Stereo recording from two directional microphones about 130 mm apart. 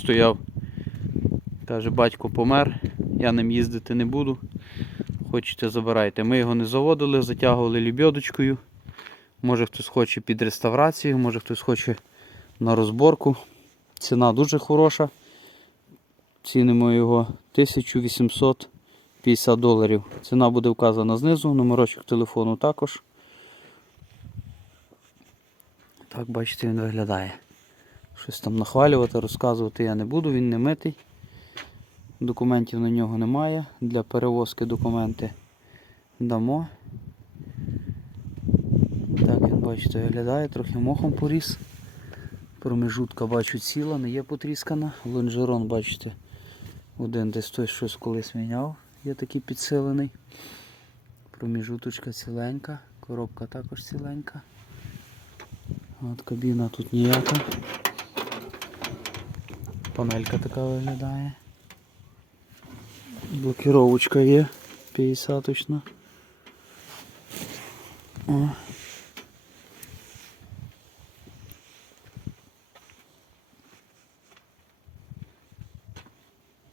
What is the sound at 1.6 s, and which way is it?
Speech, 20° left (ahead or behind).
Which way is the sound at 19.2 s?
35° left (ahead or behind).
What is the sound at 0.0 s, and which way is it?
Speech, 15° left (ahead or behind).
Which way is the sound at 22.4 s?
35° left (ahead or behind).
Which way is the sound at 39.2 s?
30° left (ahead or behind).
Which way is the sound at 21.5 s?
50° left (ahead or behind).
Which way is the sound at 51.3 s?
30° left (ahead or behind).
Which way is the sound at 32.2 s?
40° left (ahead or behind).